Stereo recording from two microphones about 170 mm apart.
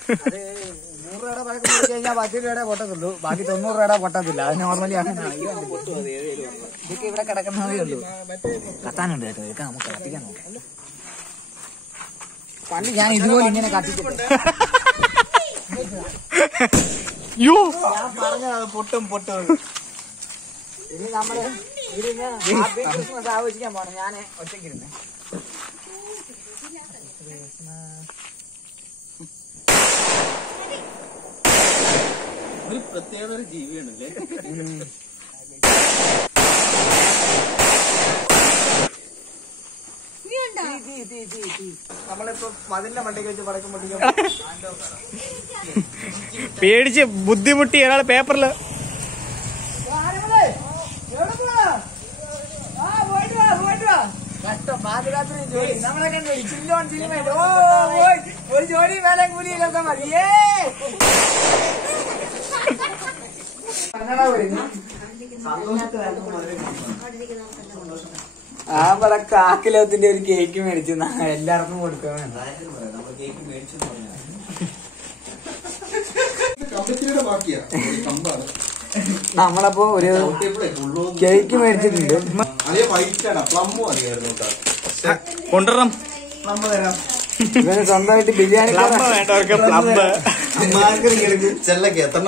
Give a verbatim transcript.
അതെ നൂറ് രൂപയുടെ പഴക്കം മേടിച്ചു കഴിഞ്ഞാൽ പത്ത് രൂപയുടെ പൊട്ടത്തുള്ളൂ, ബാക്കി തൊണ്ണൂറ് രൂപയുടെ പൊട്ടത്തില്ല. അത് നോർമലി അങ്ങനെ ഇതൊക്കെ ഇവിടെ കിടക്കുന്നതേ ഉള്ളൂ. കത്താനുണ്ട് കേട്ടോ, ഇതൊക്കെ നമുക്ക് കത്തിക്കാൻ നോക്കാം. പണ്ട് ഞാൻ ഇതുപോലെ ഇങ്ങനെ കത്തിച്ചിട്ടുണ്ട്. ഞാൻ പറഞ്ഞത് പൊട്ടും പൊട്ടും. ഇനി നമ്മള് ഇതിന് ഹാപ്പി ക്രിസ്മസ് ആഘോഷിക്കാൻ പോണം. ഞാൻ ഒറ്റയ്ക്കിരുന്നേ. ഒരു പ്രത്യേക ഒരു ജീവിയാണല്ലേ. നമ്മളിപ്പോ മതിലിന്റെ മണ്ടയ്ക്ക് വെച്ച് പടക്കം പൊട്ടിക്കാൻ പേടിച്ച് ബുദ്ധിമുട്ടി ഒരാള് പേപ്പറില് പാതിരാത്രി ജോലി നമ്മളെ കണ്ടുപിടി. ചില്ലോൺ ചില്ലുമായിട്ട് ഓ ഒരു ജോലി വേല കൂലിയിലൊക്കെ മതി. ആ പറ കാക്കിലത്തിന്റെ ഒരു കേക്ക് മേടിച്ചു എല്ലാവർക്കും കൊടുക്കാൻ വേണ്ട. കേക്ക് മേടിച്ചു നമ്മളപ്പോ ഒരു കേക്ക് മേടിച്ചിട്ടുണ്ട്. കൊണ്ടുവരണം ഇവന് സ്വന്തമായിട്ട് ബിരിയാണി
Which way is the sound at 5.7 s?
35° left (ahead or behind).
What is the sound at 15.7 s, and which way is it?
Speech, 5° right (ahead or behind).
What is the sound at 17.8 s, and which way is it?
Speech, 25° right (ahead or behind).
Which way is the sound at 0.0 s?
Centre (ahead or behind).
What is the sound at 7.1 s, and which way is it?
Speech, centre (ahead or behind).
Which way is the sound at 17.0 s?
10° left (ahead or behind).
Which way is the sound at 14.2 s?
5° right (ahead or behind).